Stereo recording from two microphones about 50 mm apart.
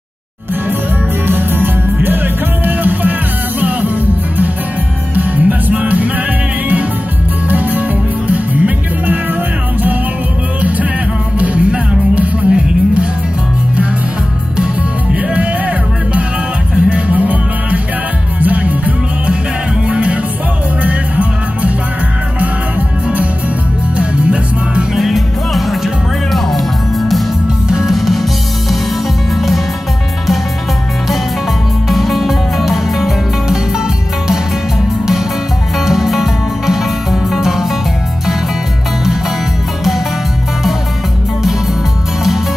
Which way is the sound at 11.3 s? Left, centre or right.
Right.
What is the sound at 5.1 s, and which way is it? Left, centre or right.
Music, right.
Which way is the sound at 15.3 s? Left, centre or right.
Right.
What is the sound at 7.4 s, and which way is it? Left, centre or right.
Music, right.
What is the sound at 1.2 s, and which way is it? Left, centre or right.
Music, right.